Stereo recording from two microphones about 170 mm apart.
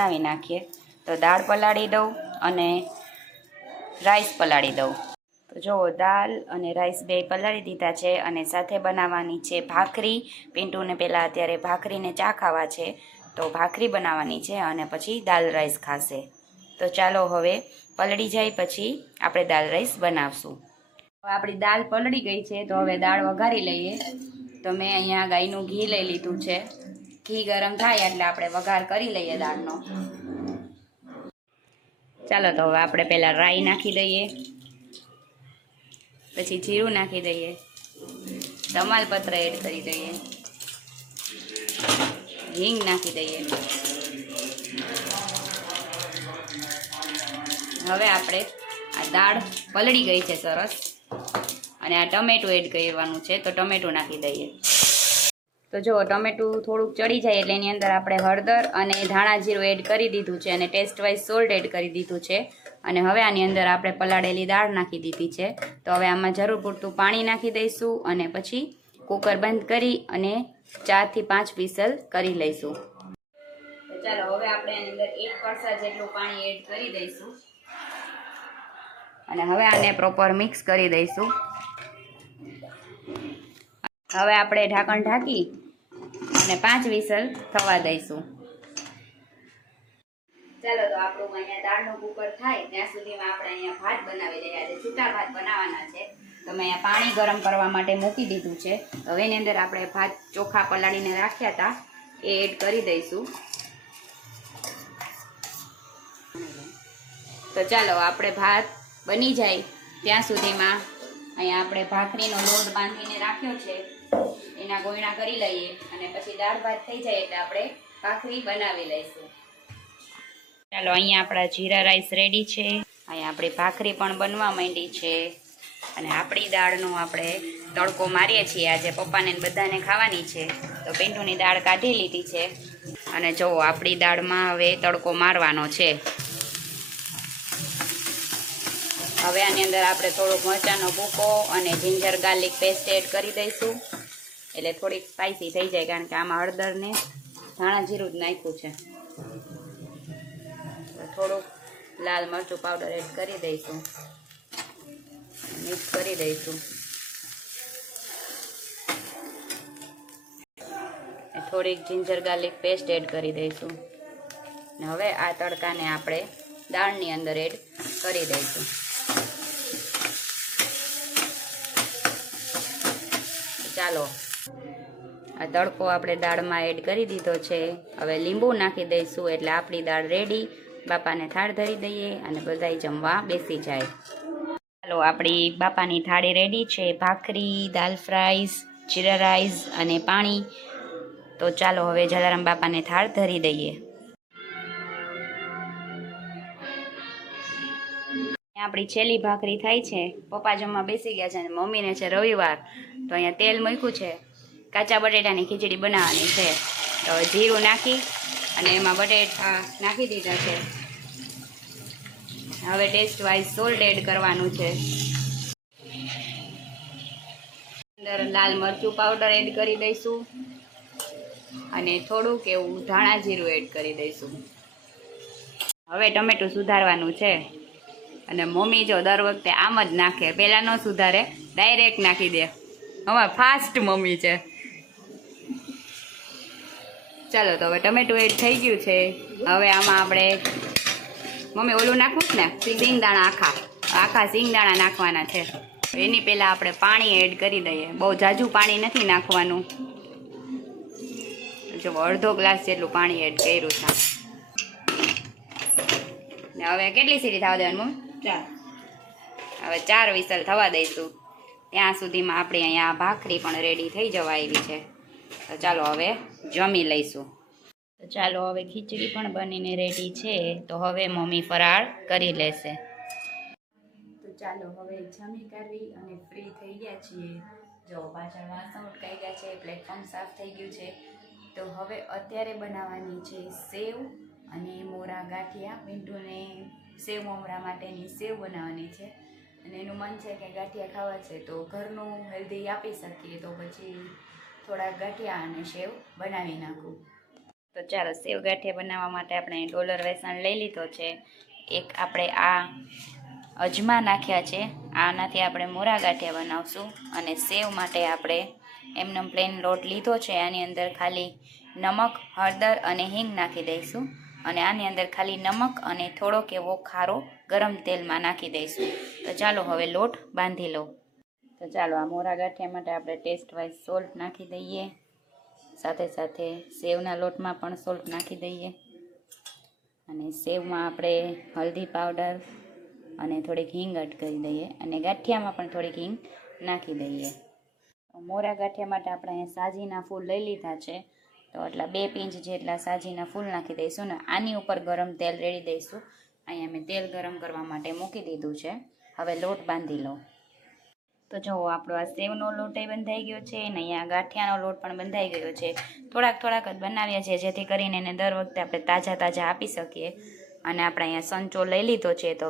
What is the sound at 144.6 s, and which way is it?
Speech, centre (ahead or behind).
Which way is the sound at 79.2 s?
30° right (ahead or behind).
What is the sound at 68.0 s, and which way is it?
Speech, centre (ahead or behind).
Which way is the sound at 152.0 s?
5° right (ahead or behind).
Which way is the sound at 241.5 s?
20° right (ahead or behind).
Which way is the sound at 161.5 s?
Centre (ahead or behind).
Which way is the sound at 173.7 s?
Centre (ahead or behind).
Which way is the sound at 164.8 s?
10° right (ahead or behind).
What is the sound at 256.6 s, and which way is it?
A woman's voice, centre (ahead or behind).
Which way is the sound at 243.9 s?
20° right (ahead or behind).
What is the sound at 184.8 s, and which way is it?
A woman's voice, centre (ahead or behind).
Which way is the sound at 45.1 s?
15° left (ahead or behind).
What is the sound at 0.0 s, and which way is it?
A woman's voice, centre (ahead or behind).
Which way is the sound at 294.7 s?
Centre (ahead or behind).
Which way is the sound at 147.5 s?
30° right (ahead or behind).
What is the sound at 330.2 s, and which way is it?
Speech, 15° right (ahead or behind).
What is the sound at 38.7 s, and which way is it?
A woman's voice, 15° right (ahead or behind).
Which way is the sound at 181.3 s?
10° right (ahead or behind).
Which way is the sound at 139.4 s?
Centre (ahead or behind).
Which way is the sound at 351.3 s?
5° left (ahead or behind).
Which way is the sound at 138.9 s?
10° left (ahead or behind).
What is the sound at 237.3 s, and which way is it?
Dishes, 25° right (ahead or behind).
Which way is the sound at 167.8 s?
10° left (ahead or behind).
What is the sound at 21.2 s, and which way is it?
Speech, 15° right (ahead or behind).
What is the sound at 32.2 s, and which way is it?
A woman's voice, 30° right (ahead or behind).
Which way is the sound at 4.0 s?
Centre (ahead or behind).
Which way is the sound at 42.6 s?
10° right (ahead or behind).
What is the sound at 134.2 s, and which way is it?
Speech, 15° left (ahead or behind).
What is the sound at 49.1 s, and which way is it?
Speech, 30° right (ahead or behind).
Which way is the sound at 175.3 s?
10° right (ahead or behind).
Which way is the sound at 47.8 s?
20° right (ahead or behind).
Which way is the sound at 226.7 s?
15° right (ahead or behind).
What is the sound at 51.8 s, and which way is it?
Speech, 20° right (ahead or behind).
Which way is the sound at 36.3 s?
20° right (ahead or behind).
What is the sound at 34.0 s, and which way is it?
A woman's voice, 20° right (ahead or behind).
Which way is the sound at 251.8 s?
15° right (ahead or behind).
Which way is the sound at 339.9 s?
Centre (ahead or behind).